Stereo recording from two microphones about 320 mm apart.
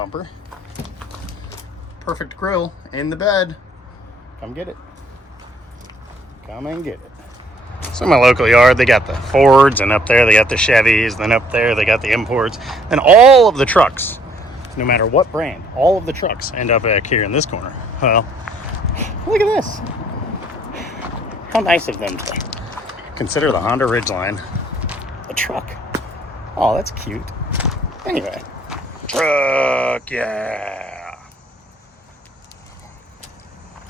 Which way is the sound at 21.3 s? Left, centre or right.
Centre.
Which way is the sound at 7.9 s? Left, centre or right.
Centre.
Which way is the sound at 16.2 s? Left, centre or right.
Left.